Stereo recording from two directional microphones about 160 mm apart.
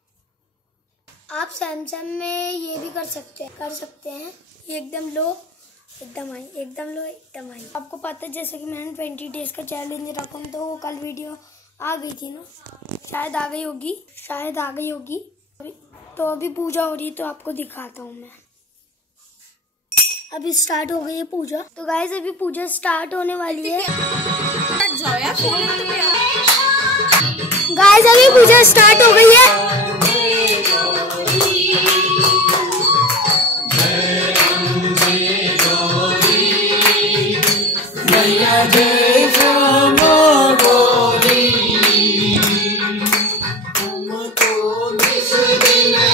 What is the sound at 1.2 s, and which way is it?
Speech, 5° left (ahead or behind).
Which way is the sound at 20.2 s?
25° left (ahead or behind).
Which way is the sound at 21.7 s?
5° left (ahead or behind).